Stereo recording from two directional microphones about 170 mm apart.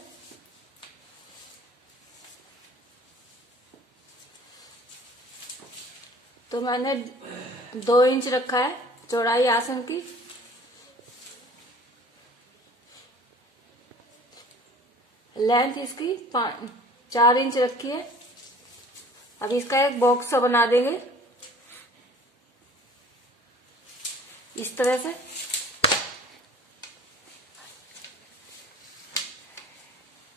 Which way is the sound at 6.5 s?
25° left (ahead or behind).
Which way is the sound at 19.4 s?
15° left (ahead or behind).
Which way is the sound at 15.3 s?
25° left (ahead or behind).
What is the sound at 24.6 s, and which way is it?
A woman's voice, 15° left (ahead or behind).